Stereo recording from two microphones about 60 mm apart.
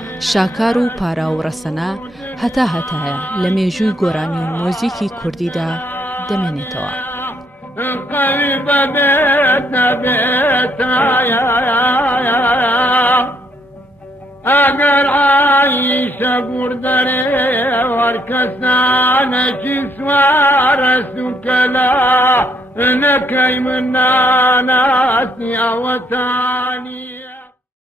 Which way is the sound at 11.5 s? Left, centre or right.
Left.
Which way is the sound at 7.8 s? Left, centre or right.
Left.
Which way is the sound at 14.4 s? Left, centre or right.
Left.